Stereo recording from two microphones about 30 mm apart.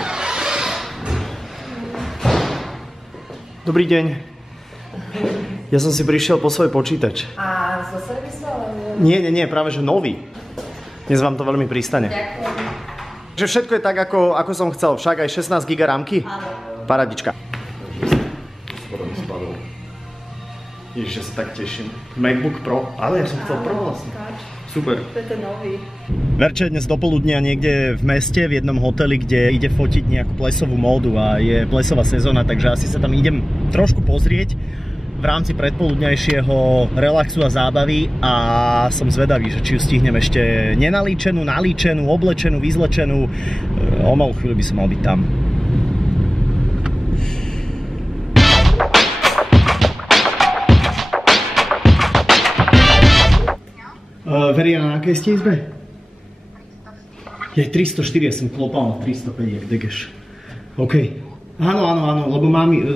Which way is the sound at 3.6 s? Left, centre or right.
Centre.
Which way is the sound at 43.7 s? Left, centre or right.
Centre.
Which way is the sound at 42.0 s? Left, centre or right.
Centre.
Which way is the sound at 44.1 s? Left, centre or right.
Centre.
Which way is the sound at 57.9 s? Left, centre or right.
Centre.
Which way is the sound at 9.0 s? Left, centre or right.
Left.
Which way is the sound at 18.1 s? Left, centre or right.
Centre.